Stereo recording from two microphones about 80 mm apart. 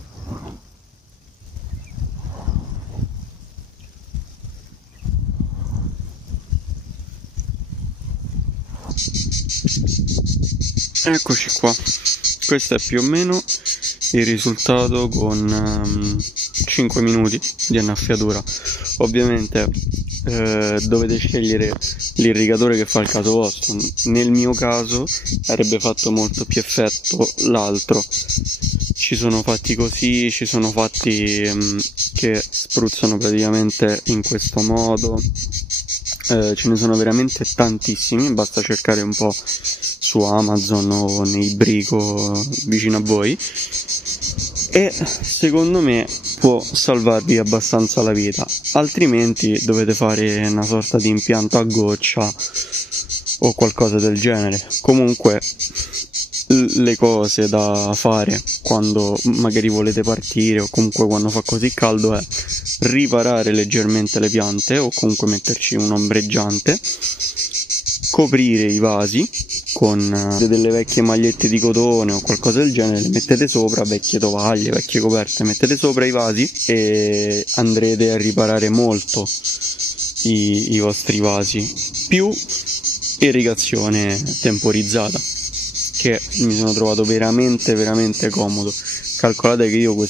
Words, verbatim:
Eccoci qua, questo è più o meno il risultato con um, cinque minuti di annaffiatura. Ovviamente eh, dovete scegliere l'irrigatore che fa il caso vostro. Nel mio caso avrebbe fatto molto più effetto l'altro. Ci sono fatti così, ci sono fatti um, che spruzzano praticamente in questo modo, eh, ce ne sono veramente tantissimi, basta cercare un po' su Amazon o nei brico vicino a voi, e secondo me può salvarvi abbastanza la vita. Altrimenti dovete fare una sorta di impianto a goccia o qualcosa del genere. Comunque le cose da fare quando magari volete partire o comunque quando fa così caldo è riparare leggermente le piante o comunque metterci un ombreggiante, coprire i vasi con delle vecchie magliette di cotone o qualcosa del genere, le mettete sopra, vecchie tovaglie, vecchie coperte, mettete sopra i vasi e andrete a riparare molto i, i vostri vasi, più irrigazione temporizzata, che mi sono trovato veramente veramente comodo. Calcolate che io questo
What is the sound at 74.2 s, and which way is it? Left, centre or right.
Rub, centre.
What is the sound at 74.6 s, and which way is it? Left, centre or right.
Speech, centre.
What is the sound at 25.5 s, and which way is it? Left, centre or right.
Speech, left.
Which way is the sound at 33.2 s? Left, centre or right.
Left.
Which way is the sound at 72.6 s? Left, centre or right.
Left.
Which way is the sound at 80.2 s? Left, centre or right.
Left.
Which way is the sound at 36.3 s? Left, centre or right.
Left.